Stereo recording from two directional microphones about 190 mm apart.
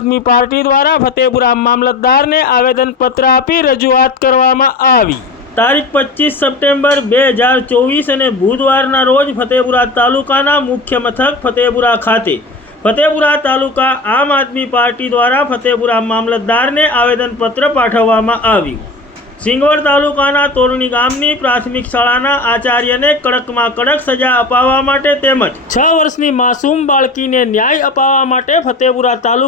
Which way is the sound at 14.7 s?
10° left (ahead or behind).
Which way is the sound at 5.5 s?
10° left (ahead or behind).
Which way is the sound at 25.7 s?
40° left (ahead or behind).